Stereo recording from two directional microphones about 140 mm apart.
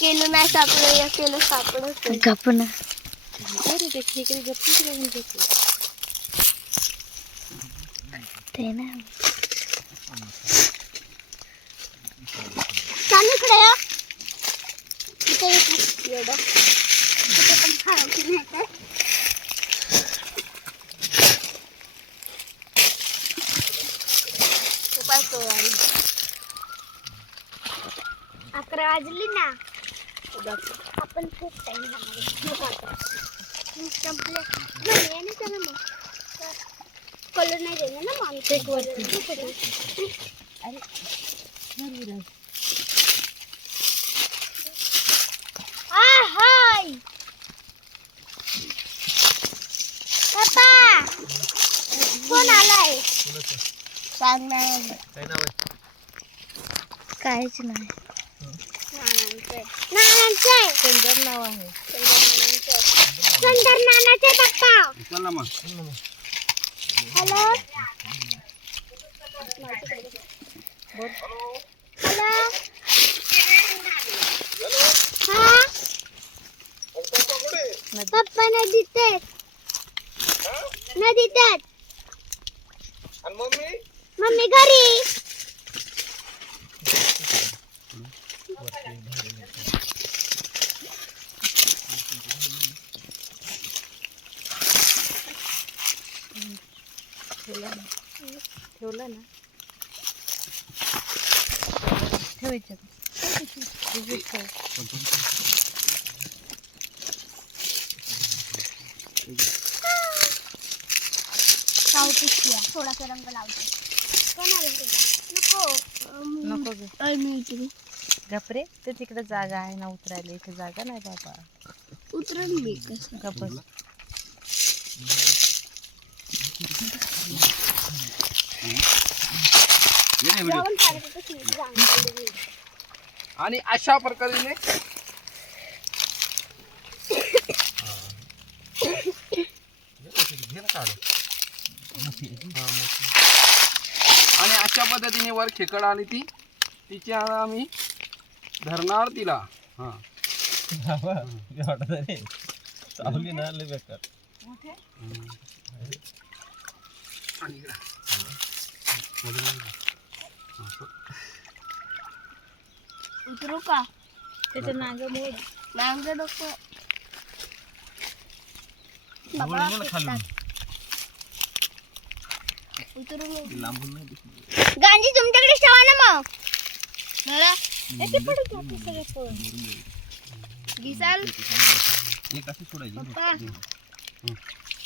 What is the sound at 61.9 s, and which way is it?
Splash, 35° left (ahead or behind).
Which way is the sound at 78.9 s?
30° left (ahead or behind).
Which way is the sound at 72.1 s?
25° left (ahead or behind).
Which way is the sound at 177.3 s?
60° right (ahead or behind).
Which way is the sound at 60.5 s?
5° left (ahead or behind).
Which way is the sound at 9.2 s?
35° left (ahead or behind).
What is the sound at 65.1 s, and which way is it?
Speech, 5° left (ahead or behind).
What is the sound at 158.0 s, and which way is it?
Crumpling, 40° right (ahead or behind).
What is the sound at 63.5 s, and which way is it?
Speech, 20° left (ahead or behind).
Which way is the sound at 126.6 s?
5° left (ahead or behind).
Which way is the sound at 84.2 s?
Centre (ahead or behind).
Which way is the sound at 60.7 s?
10° right (ahead or behind).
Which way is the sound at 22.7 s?
40° left (ahead or behind).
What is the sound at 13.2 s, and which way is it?
A child's voice, 35° left (ahead or behind).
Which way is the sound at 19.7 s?
30° left (ahead or behind).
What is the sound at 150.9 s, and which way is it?
Speech, centre (ahead or behind).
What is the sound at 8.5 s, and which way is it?
Speech, centre (ahead or behind).